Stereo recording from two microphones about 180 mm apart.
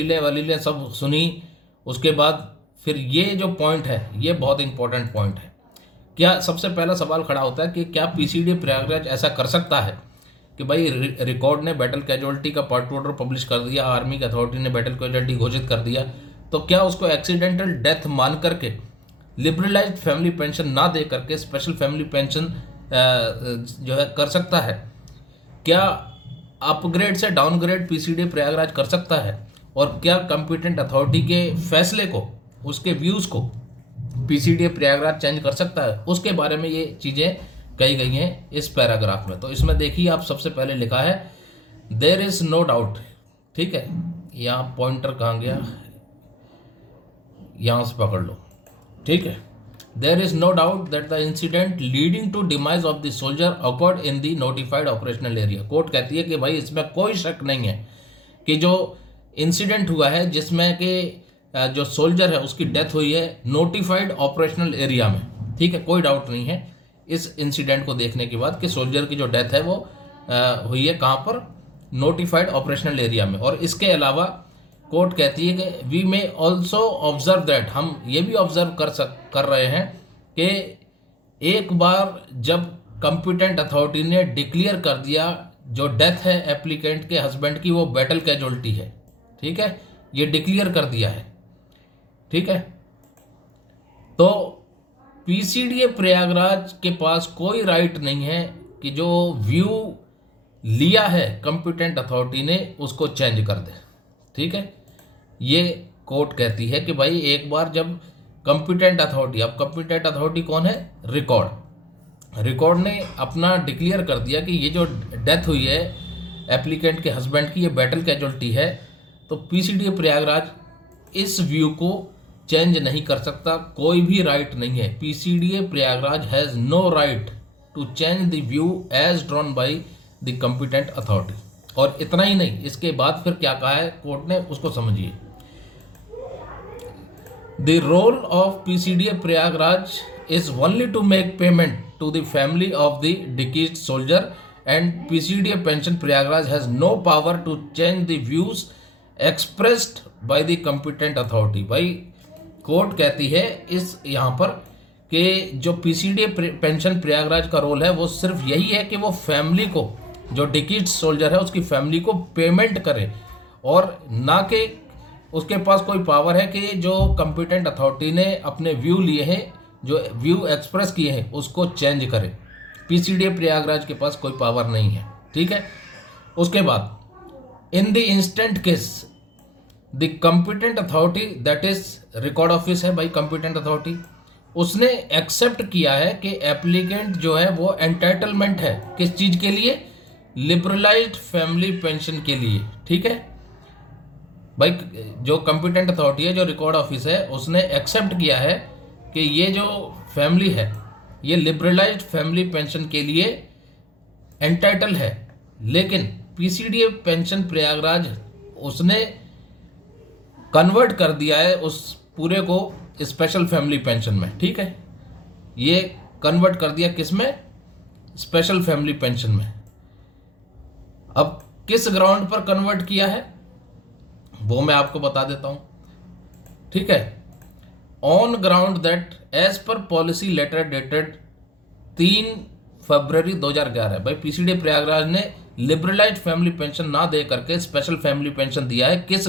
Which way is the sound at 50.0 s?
35° left (ahead or behind).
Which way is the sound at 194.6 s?
35° left (ahead or behind).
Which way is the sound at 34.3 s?
25° left (ahead or behind).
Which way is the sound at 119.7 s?
35° left (ahead or behind).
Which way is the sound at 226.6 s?
35° left (ahead or behind).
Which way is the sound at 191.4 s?
35° left (ahead or behind).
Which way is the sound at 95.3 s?
35° left (ahead or behind).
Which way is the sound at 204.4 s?
35° left (ahead or behind).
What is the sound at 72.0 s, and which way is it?
A man's voice, 30° left (ahead or behind).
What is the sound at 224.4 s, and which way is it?
Speech, 35° left (ahead or behind).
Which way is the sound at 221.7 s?
35° left (ahead or behind).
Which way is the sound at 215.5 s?
35° left (ahead or behind).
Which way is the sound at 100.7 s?
30° left (ahead or behind).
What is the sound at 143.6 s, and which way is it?
Speech, 30° left (ahead or behind).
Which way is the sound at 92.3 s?
35° left (ahead or behind).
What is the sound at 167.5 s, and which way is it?
A man's voice, 30° left (ahead or behind).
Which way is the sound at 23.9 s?
30° left (ahead or behind).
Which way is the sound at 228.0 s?
35° left (ahead or behind).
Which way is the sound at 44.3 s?
35° left (ahead or behind).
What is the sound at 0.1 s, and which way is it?
Speech, 30° left (ahead or behind).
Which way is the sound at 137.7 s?
35° left (ahead or behind).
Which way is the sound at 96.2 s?
35° left (ahead or behind).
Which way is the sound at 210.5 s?
30° left (ahead or behind).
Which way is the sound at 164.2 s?
30° left (ahead or behind).